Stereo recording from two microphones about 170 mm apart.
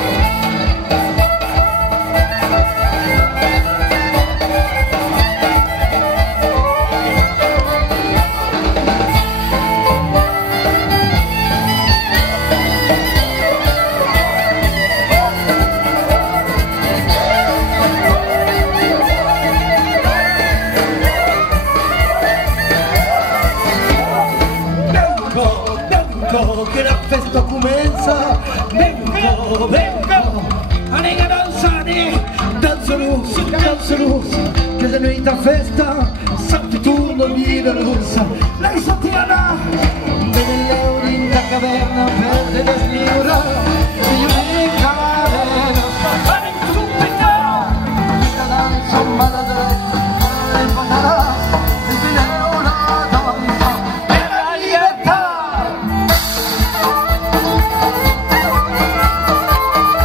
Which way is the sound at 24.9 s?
60° left (ahead or behind).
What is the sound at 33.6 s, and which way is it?
Music, 65° left (ahead or behind).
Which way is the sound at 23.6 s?
75° left (ahead or behind).